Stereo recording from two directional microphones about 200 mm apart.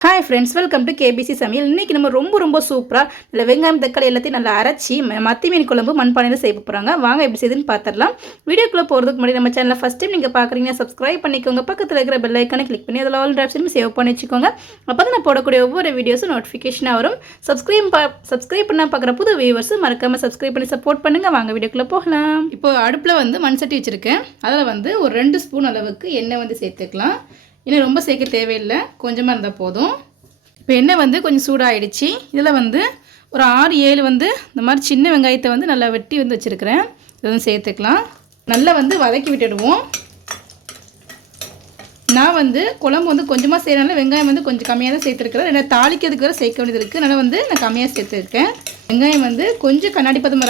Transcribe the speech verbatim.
Hi friends, welcome to KBC சமையல். இன்றைக்கி நம்ம ரொம்ப ரொம்ப சூப்பராக இல்லை வெங்காயம் தக்காளி எல்லாத்தையும் நல்லா அரைச்சி மத்தி மீன் குழம்பு மண்பானையில் செய்ய போகிறாங்க. வாங்க எப்படி செய்யுதுன்னு பார்த்துடலாம். வீடியோக்குள்ளே போகிறதுக்கு முன்னாடி நம்ம சேனலில் ஃபஸ்ட் டைம் நீங்கள் பார்க்குறீங்கன்னா சப்ஸ்கிரைப் பண்ணிக்கோங்க. பக்கத்தில் இருக்கிற பெல் ஐக்கானை கிளிக் பண்ணி அதில் ஆல் ஆப்ஷனும் சேவ் பண்ணி வச்சுக்கோங்க. அப்போ தான் நான் போடக்கூடிய ஒவ்வொரு வீடியோஸும் நோட்டிஃபிகேஷனாக வரும். சப்ஸ்கிரைப் சப்ஸ்கிரைப் பண்ணால் பார்க்குற புது வியூவர்ஸும் மறக்காமல் சப்ஸ்கிரைப் பண்ணி சப்போர்ட் பண்ணுங்கள். வாங்க வீடியோக்குள்ளே போகலாம். இப்போ அடுப்பில் வந்து மண் சட்டி வச்சுருக்கேன். அதில் வந்து ஒரு ரெண்டு ஸ்பூன் அளவுக்கு எண்ணெய் வந்து சேர்த்துக்கலாம். இன்னும் ரொம்ப சேர்க்க தேவையில்லை, கொஞ்சமாக இருந்தால் போதும். இப்போ எண்ணெய் வந்து கொஞ்சம் சூடாகிடுச்சு. இதில் வந்து ஒரு ஆறு ஏழு வந்து இந்த மாதிரி சின்ன வெங்காயத்தை வந்து நல்லா வெட்டி வந்து வச்சுருக்கிறேன். இதை வந்து சேர்த்துக்கலாம். நல்லா வந்து வதக்கி விட்டுடுவோம். நான் வந்து குழம்பு வந்து கொஞ்சமாக செய்கிறனால வெங்காயம் வந்து கொஞ்சம் கம்மியாக தான் சேர்த்துருக்கிறேன். ஏன்னா தாளிக்கிறதுக்கு வேறு சேர்க்க வேண்டியது இருக்குது. அதனால் வந்து நான் கம்மியாக சேர்த்துருக்கேன். வெங்காயம் வந்து கொஞ்சம் கண்ணாடி பதம்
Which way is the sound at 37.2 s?
50° right (ahead or behind).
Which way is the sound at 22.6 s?
50° right (ahead or behind).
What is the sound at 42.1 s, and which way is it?
Speech, 45° right (ahead or behind).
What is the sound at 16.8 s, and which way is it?
Speech, 10° right (ahead or behind).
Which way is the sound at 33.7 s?
50° right (ahead or behind).